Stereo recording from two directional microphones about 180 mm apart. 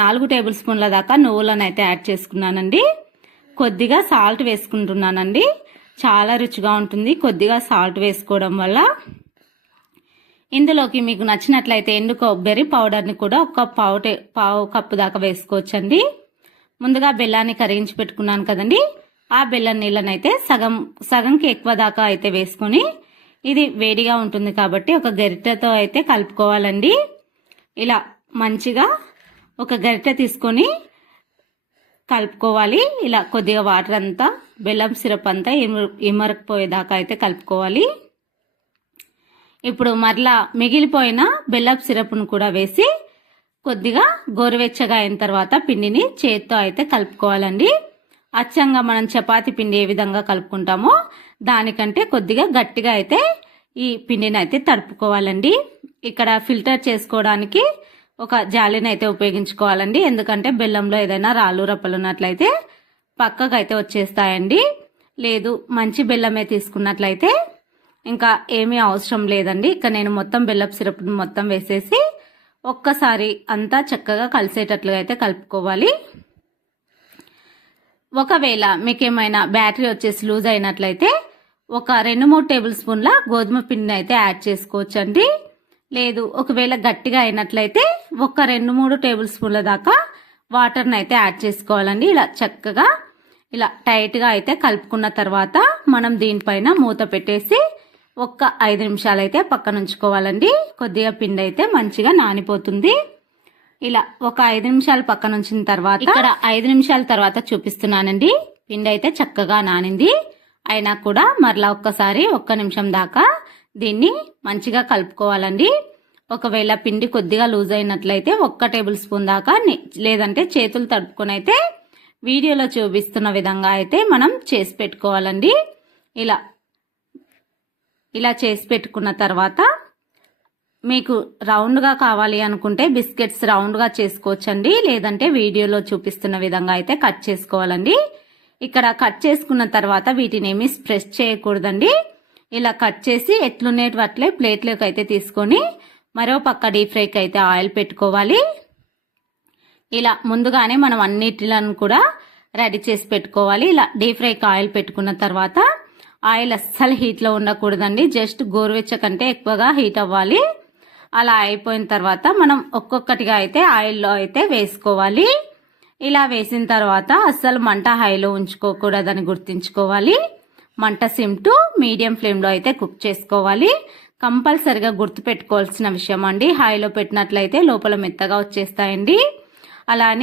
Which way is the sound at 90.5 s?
25° right (ahead or behind).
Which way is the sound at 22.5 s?
30° right (ahead or behind).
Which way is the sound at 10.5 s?
35° right (ahead or behind).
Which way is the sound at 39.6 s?
35° right (ahead or behind).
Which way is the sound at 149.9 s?
30° right (ahead or behind).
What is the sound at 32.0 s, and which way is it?
A woman's voice, 40° right (ahead or behind).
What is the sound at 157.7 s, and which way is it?
A woman's voice, 25° right (ahead or behind).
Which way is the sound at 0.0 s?
35° right (ahead or behind).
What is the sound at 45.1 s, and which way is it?
A woman's voice, 30° right (ahead or behind).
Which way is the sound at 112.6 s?
30° right (ahead or behind).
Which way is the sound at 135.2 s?
25° right (ahead or behind).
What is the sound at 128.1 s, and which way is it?
A woman's voice, 30° right (ahead or behind).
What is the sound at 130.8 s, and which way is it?
A woman's voice, 25° right (ahead or behind).